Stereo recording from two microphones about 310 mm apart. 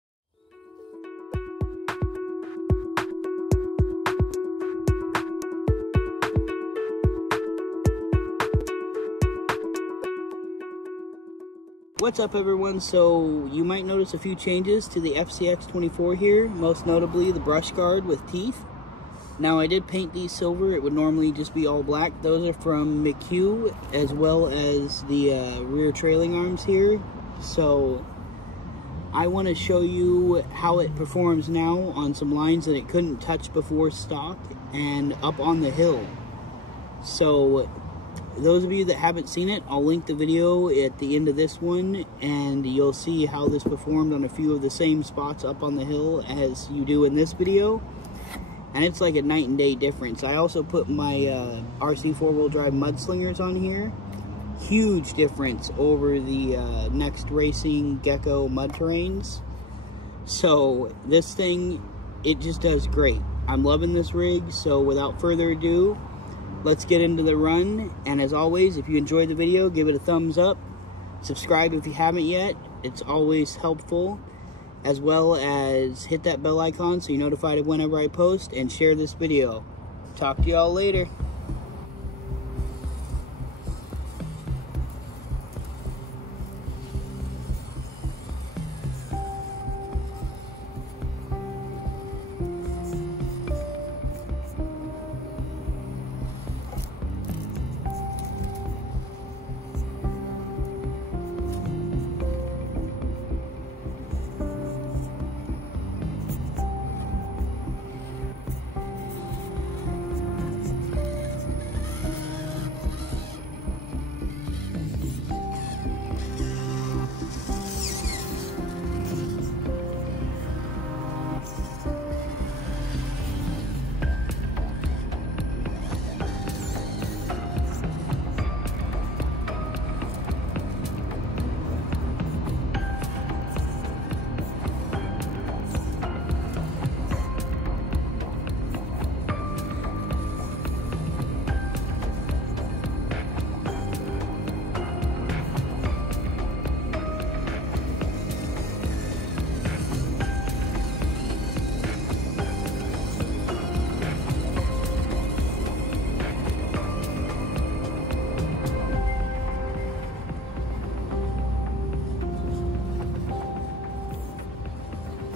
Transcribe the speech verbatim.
What's up, everyone? So you might notice a few changes to the F C X twenty-four here, most notably the brush guard with teeth. Now, I did paint these silver. It would normally just be all black. Those are from McHugh, as well as the uh, rear trailing arms here. So I want to show you how it performs now on some lines that it couldn't touch before stock and up on the hill. So those of you that haven't seen it, I'll link the video at the end of this one, and you'll see how this performed on a few of the same spots up on the hill as you do in this video. And it's like a night and day difference. I also put my uh, R C four-wheel drive Mudslingers on here. Huge difference over the uh, Next Racing Gecko mud terrains. So this thing, it just does great. I'm loving this rig, so without further ado, let's get into the run. And as always, if you enjoyed the video, give it a thumbs up. Subscribe if you haven't yet. It's always helpful. As well as hit that bell icon so you're notified of whenever I post, and share this video. Talk to y'all later.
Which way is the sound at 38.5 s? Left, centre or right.
Centre.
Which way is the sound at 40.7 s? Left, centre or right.
Centre.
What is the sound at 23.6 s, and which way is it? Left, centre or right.
Speech, centre.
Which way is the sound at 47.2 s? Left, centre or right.
Centre.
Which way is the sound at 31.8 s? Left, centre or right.
Left.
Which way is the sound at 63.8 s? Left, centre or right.
Centre.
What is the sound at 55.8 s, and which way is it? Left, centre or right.
Speech, left.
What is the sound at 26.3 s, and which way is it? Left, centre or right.
Speech, centre.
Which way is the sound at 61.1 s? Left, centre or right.
Centre.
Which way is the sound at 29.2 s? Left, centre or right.
Centre.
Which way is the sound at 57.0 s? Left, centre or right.
Centre.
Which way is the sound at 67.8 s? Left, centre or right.
Centre.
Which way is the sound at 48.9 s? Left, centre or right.
Centre.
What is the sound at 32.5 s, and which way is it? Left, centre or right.
Speech, centre.